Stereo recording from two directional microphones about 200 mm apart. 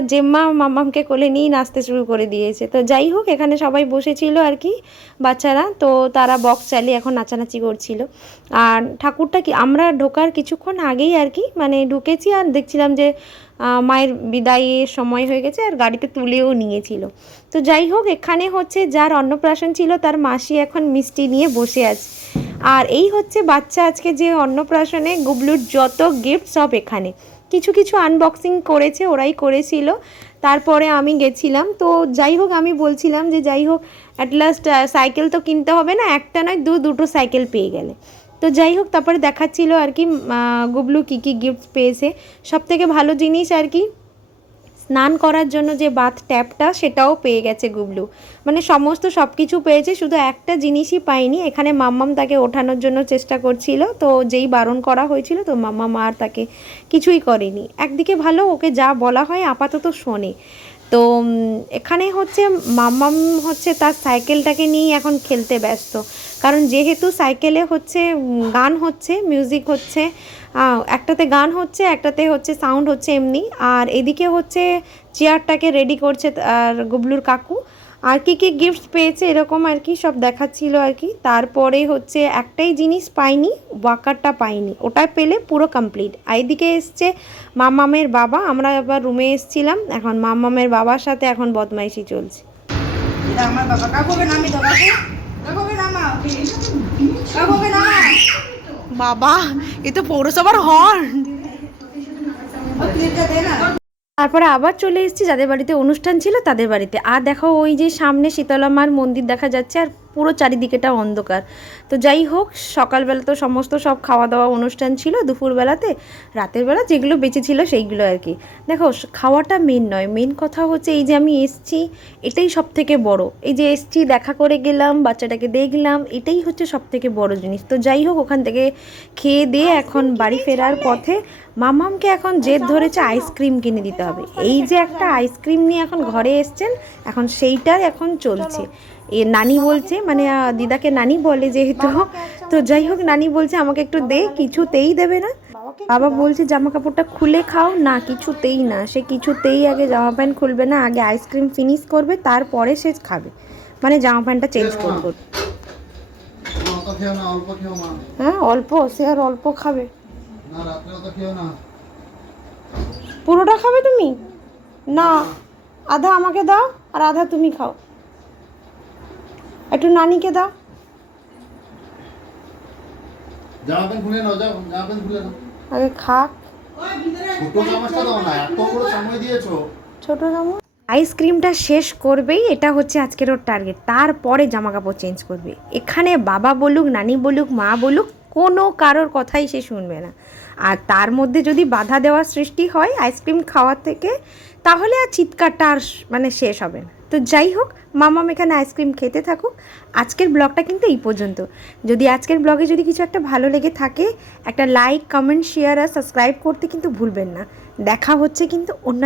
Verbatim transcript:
জেম্মা মাম্মামকে কোলে নিয়ে নাচতে শুরু করে দিয়েছে। তো যাই হোক, এখানে সবাই বসেছিল আর কি বাচ্চারা, তো তারা বক্স চালিয়ে এখন নাচানাচি করছিল। আর ঠাকুরটা কি আমরা ঢোকার কিছুক্ষণ আগেই আর কি মানে ঢুকেছি, আর দেখছিলাম যে মায়ের বিদায়ের সময় হয়ে গেছে, আর গাড়িতে তুলেও নিয়েছিল। তো যাই হোক, এখানে হচ্ছে যার অন্নপ্রাশন ছিল তার মাসি এখন মিষ্টি নিয়ে বসে আছে। আর এই হচ্ছে বাচ্চা আজকে যে অন্নপ্রাশনে গুবলুর যত গিফট সব এখানে, কিছু কিছু আনবক্সিং করেছে, ওরাই করেছিল, তারপরে আমি গেছিলাম। তো যাই হোক, আমি বলছিলাম যে যাই হোক অ্যাটলাস্ট সাইকেল তো কিনতে হবে না, একটা নয় দু দুটো সাইকেল পেয়ে গেলে। তো যাই হোক, তারপরে দেখাচ্ছিল আর কি গুবলু কী কী গিফট পেয়েছে। সব থেকে ভালো জিনিস আর কি স্নান করার জন্য যে বাথ ট্যাপটা, সেটাও পেয়ে গেছে গুবলু। মানে সমস্ত সব কিছু পেয়েছে, শুধু একটা জিনিসই পাইনি। এখানে মাম্মাম তাকে ওঠানোর জন্য চেষ্টা করছিল, তো যেই বারণ করা হয়েছিল তো মাম্মাম আর তাকে কিছুই করেনি। একদিকে ভালো, ওকে যা বলা হয় আপাতত শোনে। তো এখানে হচ্ছে মাম্মাম হচ্ছে তার সাইকেলটাকে নিয়ে এখন খেলতে ব্যস্ত, কারণ যেহেতু সাইকেলে হচ্ছে গান হচ্ছে, মিউজিক হচ্ছে, একটাতে গান হচ্ছে, একটাতে হচ্ছে সাউন্ড হচ্ছে এমনি, আর এদিকে হচ্ছে চেয়ারটাকে রেডি করছে আর গুবলুর কাকু। আর কী কী গিফটস পেয়েছে এরকম আর কি সব দেখাচ্ছিল আর কি। তারপরে হচ্ছে একটাই জিনিস পাইনি, ওয়াকারটা পাইনি, ওটা পেলে পুরো কমপ্লিট। এইদিকে এসছে মাম্মামের বাবা, আমরা আবার রুমে এসছিলাম, এখন মাম্মামের বাবার সাথে এখন বদমাইশি চলছে। আমার বাবা কাকুকে নামি তো, কাকুকে নামা, কাকুকে নামা। বাবা এ তো পৌরসভার হর্ন। তারপরে আবার চলে এসেছি যাদের বাড়িতে অনুষ্ঠান ছিল তাদের বাড়িতে। আর দেখো ওই যে সামনে শীতলা মার মন্দির দেখা যাচ্ছে, আর পুরো চারিদিকেটা অন্ধকার। তো যাই হোক, সকালবেলা তো সমস্ত সব খাওয়া দাওয়া অনুষ্ঠান ছিল, দুপুরবেলাতে, রাতের বেলা যেগুলো বেঁচে ছিল সেইগুলো আর কি। দেখো খাওয়াটা মেন নয়, মেন কথা হচ্ছে এই যে আমি এসছি, এটাই সব থেকে বড়। এই যে এসছি, দেখা করে গেলাম, বাচ্চাটাকে দেখলাম, এটাই হচ্ছে সব থেকে বড় জিনিস। তো যাই হোক, ওখান থেকে খেয়ে দিয়ে এখন বাড়ি ফেরার পথে মাম্মামকে এখন জেদ ধরেছে আইসক্রিম কিনে দিতে হবে। এই যে একটা আইসক্রিম নিয়ে এখন ঘরে এসছেন, এখন সেইটার এখন চলছে। এ নানি বলছে, মানে দিদাকে নানি বলে যেহেতু, তো যাই হোক নানি বলছে আমাকে একটু দে, কিছুতেই দেবে না। বাবা বলছে জামা কাপড়টা খুলে খাও, না কিছুতেই না, সে কিছুতেই আগে জামা প্যান্ট খুলবে না, আগে আইসক্রিম ফিনিশ করবে, তারপরে সে খাবে, মানে জামা প্যান্টটা চেঞ্জ করবে। হ্যাঁ অল্প, সে আর অল্প খাবে, পুরোটা খাবে তুমি না, আধা আমাকে দাও আর আধা তুমি খাও, একটু নানিকে দাও। জামা প্যান্ট খুলে নাও, যাও জামা প্যান্ট খুলে নাও, আগে খাক। ওই ভিতরে ছোট চামচটা দাও না, এত বড় চামচ দিয়েছো, ছোট চামচ। আইসক্রিমটা শেষ করবেই, এটা হচ্ছে আজকের ওর টার্গেট, তারপরে জামা কাপড় চেঞ্জ করবে। এখানে বাবা বলুক, নানি বলুক, মা বলুক, কোনো কারোর কথাই সে শুনবে না। আর তার মধ্যে যদি বাধা দেওয়ার সৃষ্টি হয় আইসক্রিম খাওয়ার থেকে, তাহলে আর চিৎকারটা আর মানে শেষ হবে না। তো যাই হোক, মাম্মাম এখানে আইসক্রিম খেতে থাকুক। আজকের ব্লগটা কিন্তু এই পর্যন্ত। যদি আজকের ব্লগে যদি কিছু একটা ভালো লেগে থাকে, একটা লাইক, কমেন্ট, শেয়ার আর সাবস্ক্রাইব করতে কিন্তু ভুলবেন না। দেখা হচ্ছে কিন্তু অন্য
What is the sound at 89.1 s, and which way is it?
A woman's voice, 30° left (ahead or behind).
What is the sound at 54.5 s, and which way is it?
A woman's voice, 10° right (ahead or behind).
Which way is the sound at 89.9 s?
10° right (ahead or behind).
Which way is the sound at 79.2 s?
10° right (ahead or behind).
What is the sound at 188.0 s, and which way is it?
A woman's voice, 5° left (ahead or behind).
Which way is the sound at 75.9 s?
Centre (ahead or behind).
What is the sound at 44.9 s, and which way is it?
Speech, centre (ahead or behind).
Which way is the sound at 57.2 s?
5° right (ahead or behind).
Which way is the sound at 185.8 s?
5° right (ahead or behind).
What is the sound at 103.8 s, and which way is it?
Speech, centre (ahead or behind).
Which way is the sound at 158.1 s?
10° right (ahead or behind).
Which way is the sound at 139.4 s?
5° right (ahead or behind).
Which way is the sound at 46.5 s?
5° right (ahead or behind).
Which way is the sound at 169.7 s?
5° right (ahead or behind).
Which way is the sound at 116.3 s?
Centre (ahead or behind).